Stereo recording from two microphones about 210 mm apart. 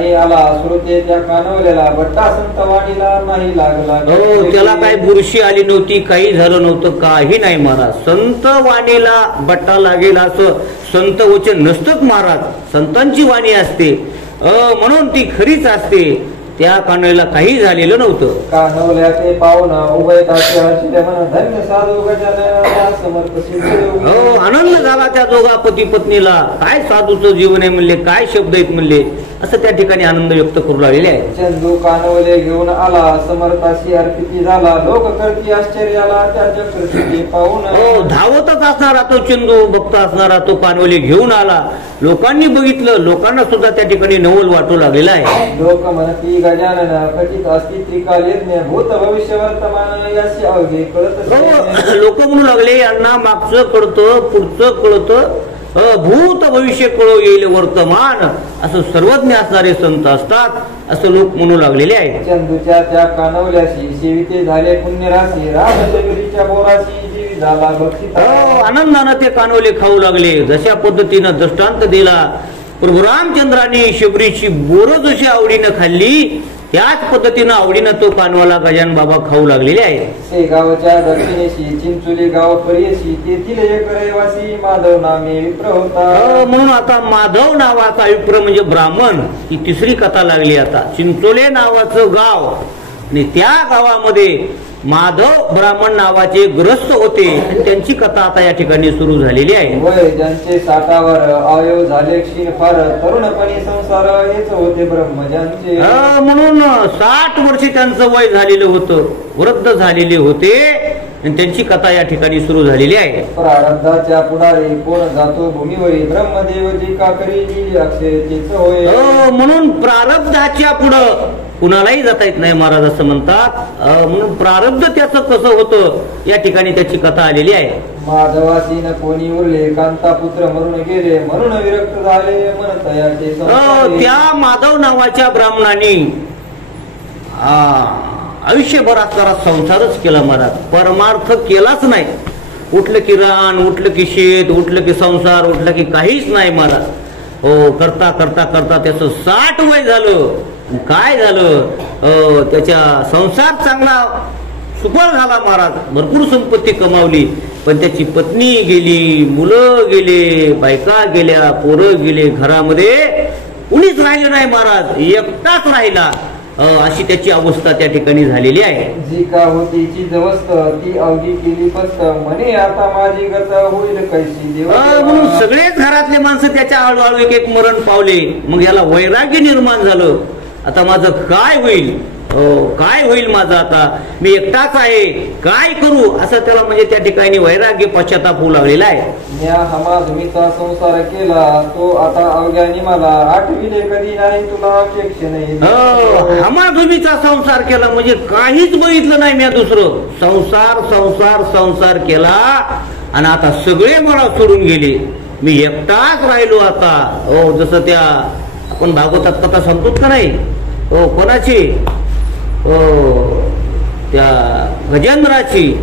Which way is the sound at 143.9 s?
65° right (ahead or behind).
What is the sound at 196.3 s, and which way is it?
A man's voice, 60° right (ahead or behind).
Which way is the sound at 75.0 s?
60° right (ahead or behind).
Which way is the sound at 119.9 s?
60° right (ahead or behind).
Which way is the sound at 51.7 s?
65° right (ahead or behind).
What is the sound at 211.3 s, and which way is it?
A man's voice, 60° right (ahead or behind).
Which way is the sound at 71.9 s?
70° right (ahead or behind).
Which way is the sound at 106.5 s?
60° right (ahead or behind).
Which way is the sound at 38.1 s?
60° right (ahead or behind).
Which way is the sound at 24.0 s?
65° right (ahead or behind).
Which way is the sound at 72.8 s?
60° right (ahead or behind).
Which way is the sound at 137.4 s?
55° right (ahead or behind).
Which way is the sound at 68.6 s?
55° right (ahead or behind).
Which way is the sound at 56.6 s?
65° right (ahead or behind).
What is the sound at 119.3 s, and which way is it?
A man's voice, 60° right (ahead or behind).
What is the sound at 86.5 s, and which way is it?
A man's voice, 60° right (ahead or behind).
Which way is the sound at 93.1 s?
60° right (ahead or behind).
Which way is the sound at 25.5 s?
70° right (ahead or behind).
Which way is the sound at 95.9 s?
65° right (ahead or behind).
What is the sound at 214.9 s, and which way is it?
A man's voice, 65° right (ahead or behind).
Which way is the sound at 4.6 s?
60° right (ahead or behind).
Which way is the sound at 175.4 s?
65° right (ahead or behind).